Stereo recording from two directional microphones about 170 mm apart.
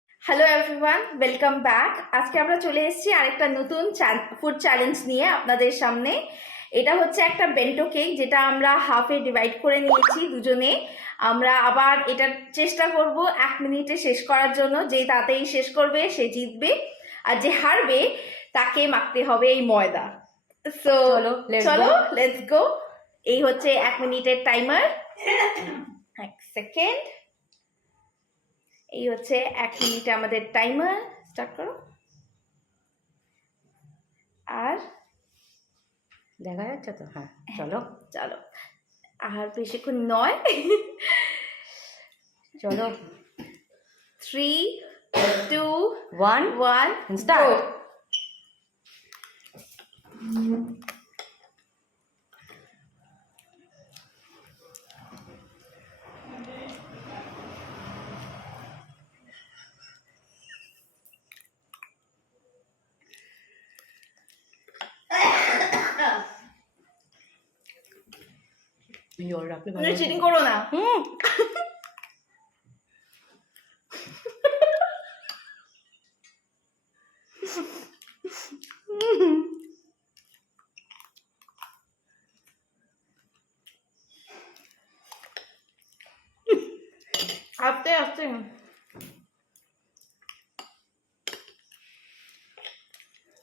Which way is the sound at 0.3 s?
10° left (ahead or behind).